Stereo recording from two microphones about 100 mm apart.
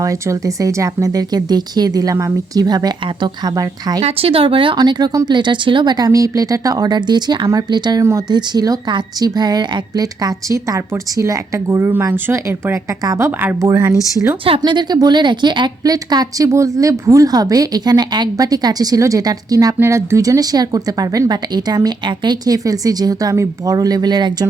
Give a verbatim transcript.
খাওয়াই চলতেছে। এই যে আপনাদেরকে দেখিয়ে দিলাম আমি কিভাবে এত খাবার খাই। কাচ্চি দরবারে অনেক রকম প্লেটার ছিল, বাট আমি এই প্লেটারটা অর্ডার দিয়েছি। আমার প্লেটারের মধ্যে ছিল কাচ্চি ভাইয়ের এক প্লেট কাচ্চি, তারপর ছিল একটা গরুর মাংস, এরপর একটা কাবাব আর বোরহানি ছিল। আপনাদেরকে বলে রাখি, এক প্লেট কাচ্চি বললে ভুল হবে, এখানে এক বাটি কাচ্চি ছিল, যেটা কিনা আপনারা দুইজনে শেয়ার করতে পারবেন, বাট এটা আমি একাই খেয়ে ফেলছি যেহেতু আমি বড় লেভেলের একজন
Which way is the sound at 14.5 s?
50° right (ahead or behind).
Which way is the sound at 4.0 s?
70° right (ahead or behind).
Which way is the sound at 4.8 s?
45° right (ahead or behind).